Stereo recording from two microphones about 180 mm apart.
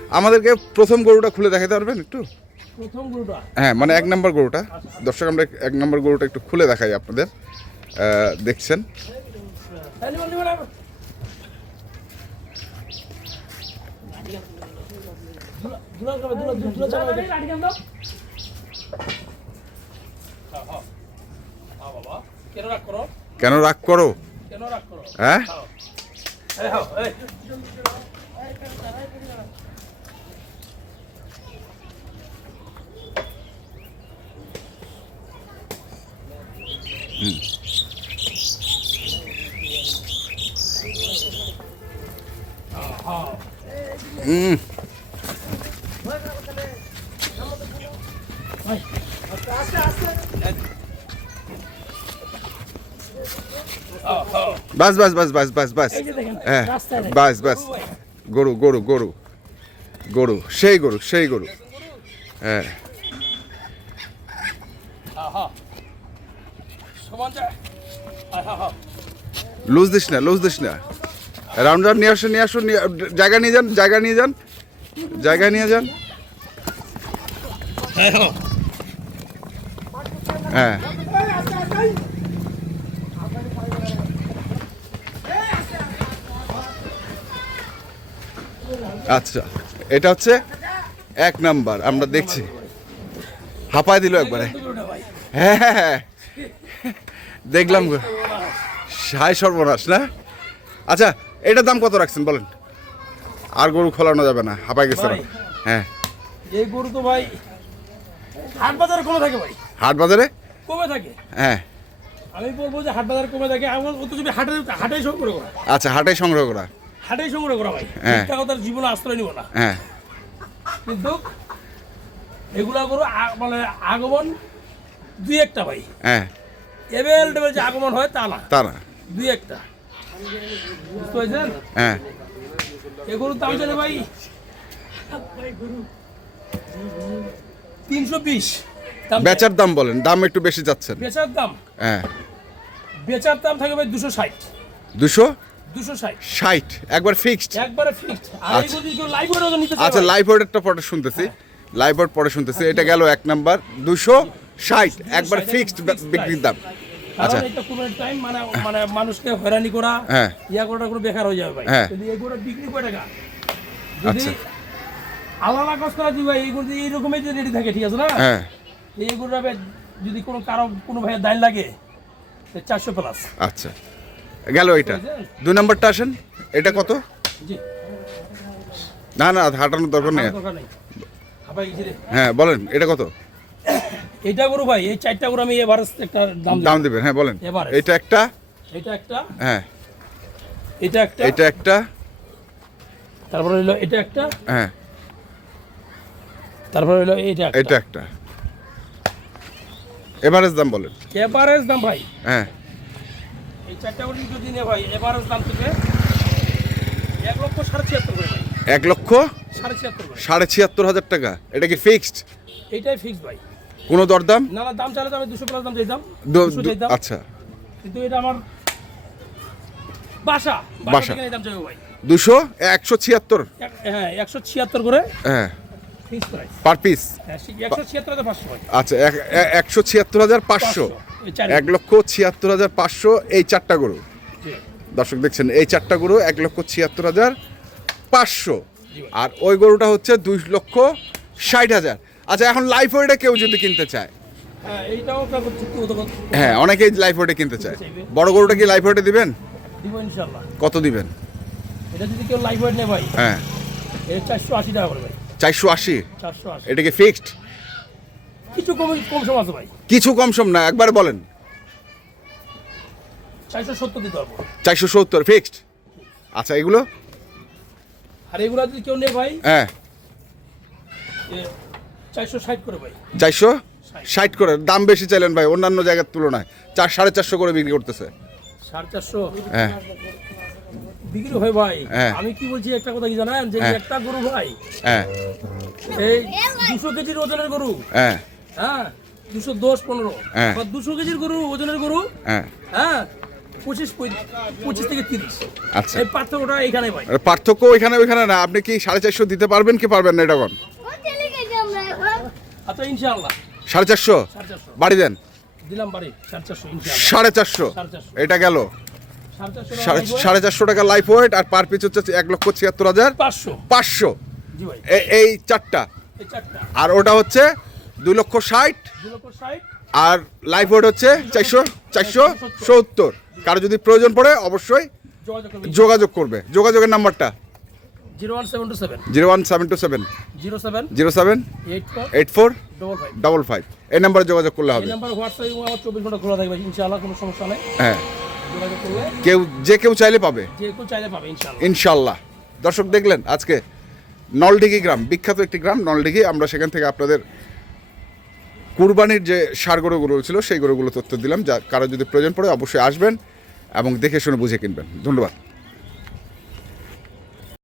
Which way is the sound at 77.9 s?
55° right (ahead or behind).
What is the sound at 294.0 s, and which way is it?
Speech, 55° right (ahead or behind).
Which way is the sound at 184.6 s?
Centre (ahead or behind).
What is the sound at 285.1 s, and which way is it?
A child's voice, 55° right (ahead or behind).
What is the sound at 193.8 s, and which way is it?
Speech, 75° right (ahead or behind).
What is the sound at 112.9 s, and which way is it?
Speech, 10° right (ahead or behind).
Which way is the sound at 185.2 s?
40° left (ahead or behind).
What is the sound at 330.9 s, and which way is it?
A man's voice, centre (ahead or behind).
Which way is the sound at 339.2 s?
Centre (ahead or behind).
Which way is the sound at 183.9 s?
Centre (ahead or behind).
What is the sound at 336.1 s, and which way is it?
A man's voice, 15° left (ahead or behind).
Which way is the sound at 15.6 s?
25° right (ahead or behind).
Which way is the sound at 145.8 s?
15° left (ahead or behind).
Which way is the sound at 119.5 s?
Centre (ahead or behind).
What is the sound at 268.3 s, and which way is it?
A man's voice, 20° left (ahead or behind).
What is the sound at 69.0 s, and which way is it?
Livestock, 25° left (ahead or behind).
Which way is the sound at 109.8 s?
5° left (ahead or behind).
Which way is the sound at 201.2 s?
80° right.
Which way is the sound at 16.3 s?
25° right (ahead or behind).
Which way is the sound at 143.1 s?
15° left (ahead or behind).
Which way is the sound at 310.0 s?
Centre (ahead or behind).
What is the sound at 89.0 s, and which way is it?
A man's voice, centre (ahead or behind).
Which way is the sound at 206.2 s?
50° right (ahead or behind).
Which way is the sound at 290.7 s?
15° left (ahead or behind).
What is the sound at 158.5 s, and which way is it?
Speech, centre (ahead or behind).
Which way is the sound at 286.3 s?
45° right (ahead or behind).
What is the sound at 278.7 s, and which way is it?
Speech, 15° left (ahead or behind).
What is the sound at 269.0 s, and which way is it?
A man's voice, centre (ahead or behind).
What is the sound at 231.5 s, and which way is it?
Speech, centre (ahead or behind).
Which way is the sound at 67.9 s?
30° right (ahead or behind).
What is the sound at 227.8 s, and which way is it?
A man's voice, 75° right (ahead or behind).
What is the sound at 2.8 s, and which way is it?
Speech, 35° left (ahead or behind).